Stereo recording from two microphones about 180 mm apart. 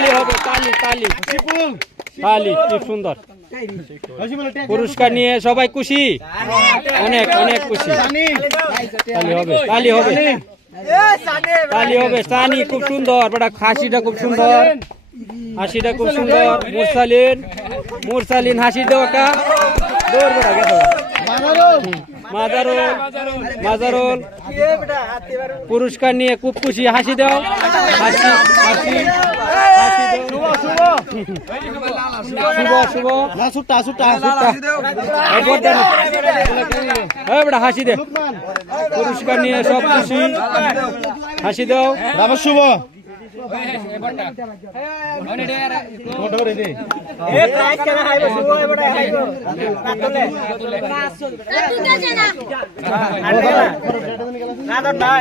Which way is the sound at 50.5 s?
35° left (ahead or behind).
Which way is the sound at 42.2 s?
45° left (ahead or behind).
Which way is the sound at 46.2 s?
55° left (ahead or behind).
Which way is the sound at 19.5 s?
45° left (ahead or behind).